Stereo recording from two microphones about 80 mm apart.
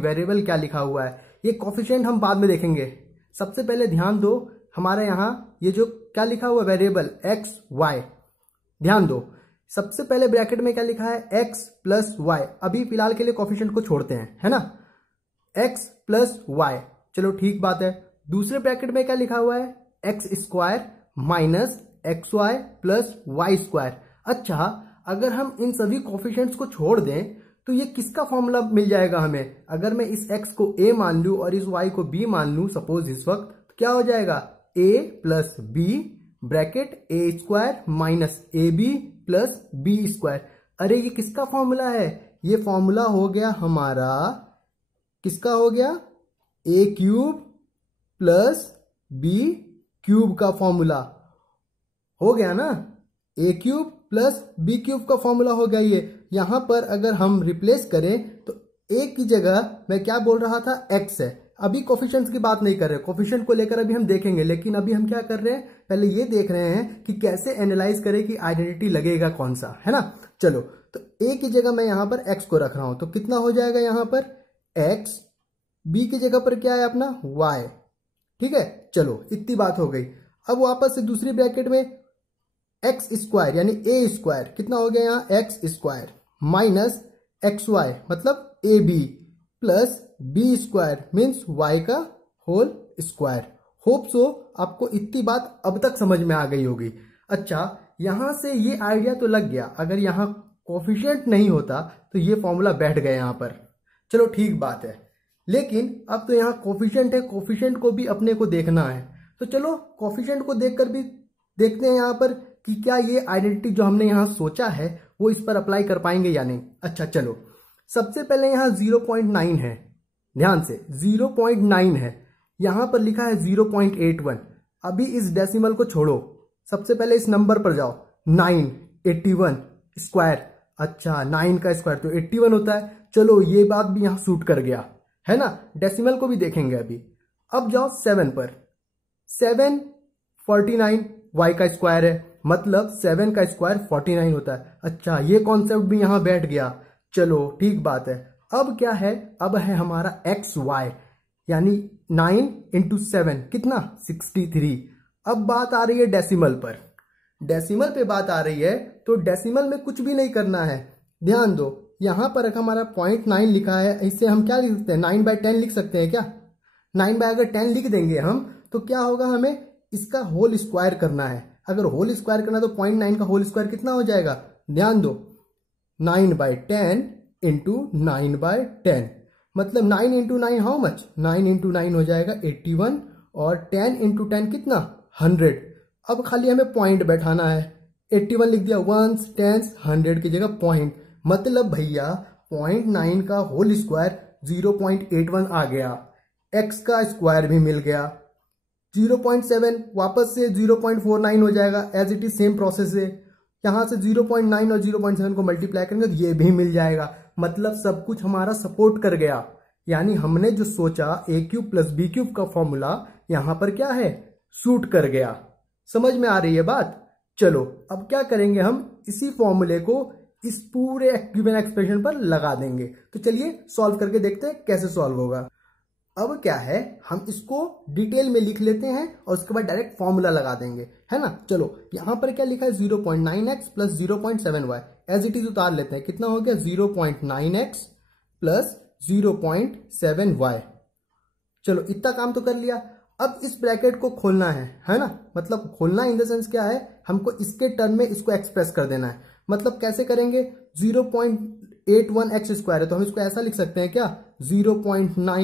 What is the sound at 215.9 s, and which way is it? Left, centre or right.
Speech, centre.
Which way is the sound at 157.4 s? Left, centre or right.
Centre.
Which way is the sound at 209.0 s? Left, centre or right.
Left.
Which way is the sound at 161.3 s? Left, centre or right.
Left.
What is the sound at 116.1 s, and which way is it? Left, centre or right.
Speech, centre.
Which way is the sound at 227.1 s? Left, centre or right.
Left.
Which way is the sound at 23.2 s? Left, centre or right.
Centre.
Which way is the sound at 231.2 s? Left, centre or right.
Left.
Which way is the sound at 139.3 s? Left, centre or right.
Left.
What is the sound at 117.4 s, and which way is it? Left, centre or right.
Speech, left.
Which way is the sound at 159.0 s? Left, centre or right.
Left.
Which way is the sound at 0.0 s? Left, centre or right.
Left.